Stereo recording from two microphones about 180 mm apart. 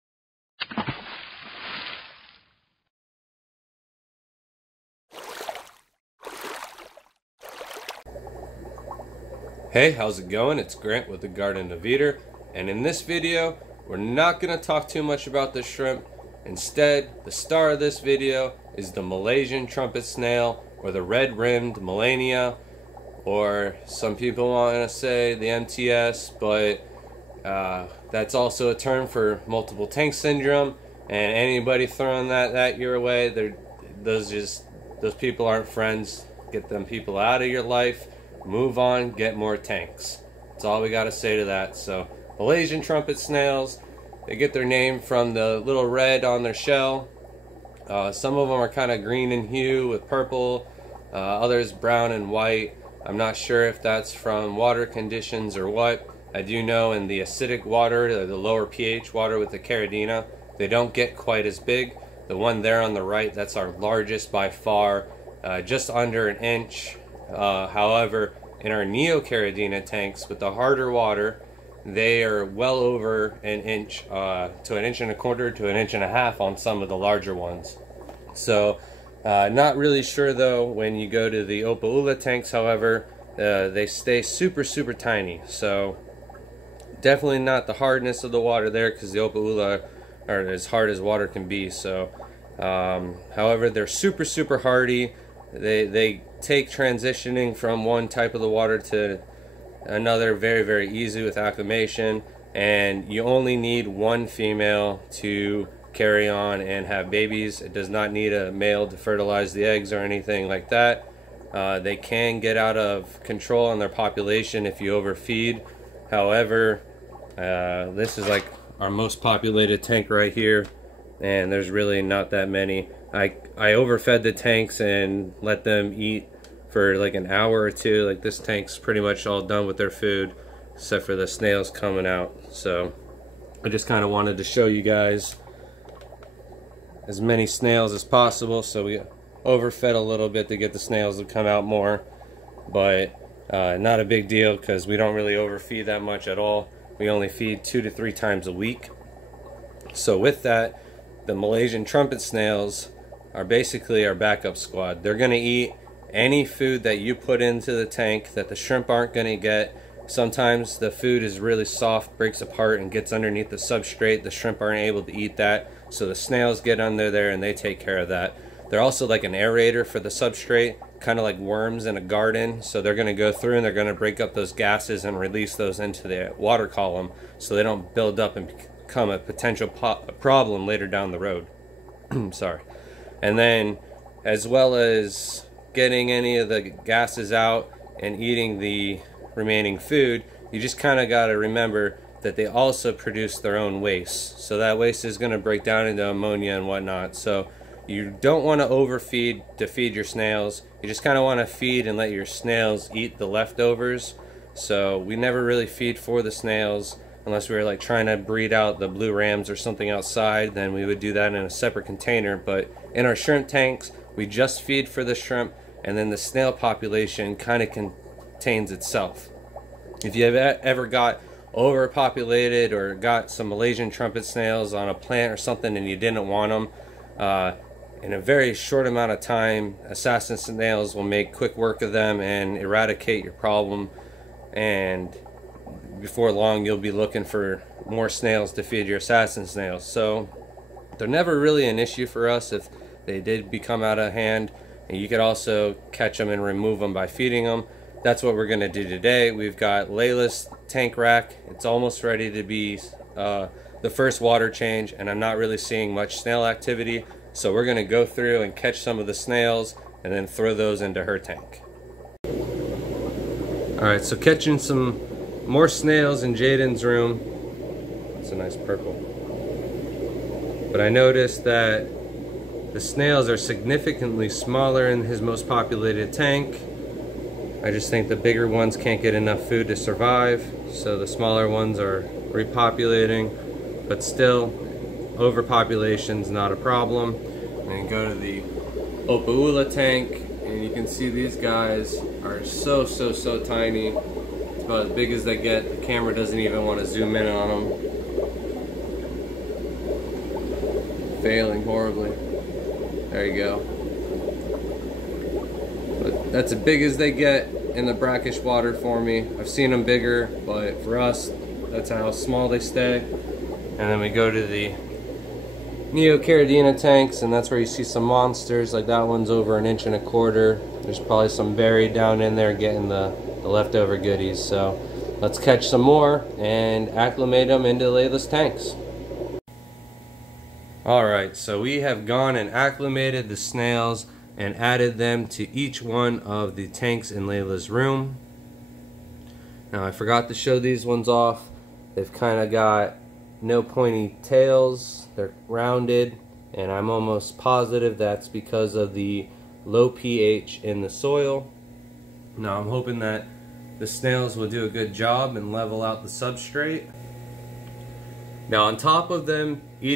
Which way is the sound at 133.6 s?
10° right (ahead or behind).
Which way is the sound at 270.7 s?
5° right (ahead or behind).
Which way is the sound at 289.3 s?
10° right (ahead or behind).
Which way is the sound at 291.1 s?
10° right (ahead or behind).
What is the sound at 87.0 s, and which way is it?
Speech, centre (ahead or behind).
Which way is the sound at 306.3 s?
5° right (ahead or behind).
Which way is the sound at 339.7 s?
Centre (ahead or behind).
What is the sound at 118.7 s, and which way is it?
Speech, 35° left (ahead or behind).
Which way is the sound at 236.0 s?
Centre (ahead or behind).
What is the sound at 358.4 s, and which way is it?
Speech, 10° right (ahead or behind).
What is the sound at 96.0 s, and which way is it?
Speech, centre (ahead or behind).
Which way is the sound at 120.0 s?
15° left (ahead or behind).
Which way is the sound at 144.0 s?
40° right (ahead or behind).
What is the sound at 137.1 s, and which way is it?
Speech, 20° right (ahead or behind).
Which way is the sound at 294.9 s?
10° right (ahead or behind).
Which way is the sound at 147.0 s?
5° right (ahead or behind).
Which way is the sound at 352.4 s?
10° right (ahead or behind).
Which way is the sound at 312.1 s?
Centre (ahead or behind).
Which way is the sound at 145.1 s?
10° left (ahead or behind).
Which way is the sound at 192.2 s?
Centre (ahead or behind).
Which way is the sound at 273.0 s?
5° right (ahead or behind).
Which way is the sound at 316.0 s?
5° right (ahead or behind).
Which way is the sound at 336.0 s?
Centre (ahead or behind).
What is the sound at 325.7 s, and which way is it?
Speech, centre (ahead or behind).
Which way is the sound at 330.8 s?
5° right (ahead or behind).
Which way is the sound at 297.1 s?
5° right (ahead or behind).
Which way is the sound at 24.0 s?
Centre (ahead or behind).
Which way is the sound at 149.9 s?
Centre (ahead or behind).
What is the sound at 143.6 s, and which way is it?
Speech, 40° right (ahead or behind).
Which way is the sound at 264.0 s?
Centre (ahead or behind).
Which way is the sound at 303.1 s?
5° right (ahead or behind).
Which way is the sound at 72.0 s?
5° right (ahead or behind).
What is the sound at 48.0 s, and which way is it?
Speech, 5° right (ahead or behind).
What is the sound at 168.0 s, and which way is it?
Speech, centre (ahead or behind).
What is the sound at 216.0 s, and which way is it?
Speech, centre (ahead or behind).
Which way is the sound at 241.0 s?
Centre (ahead or behind).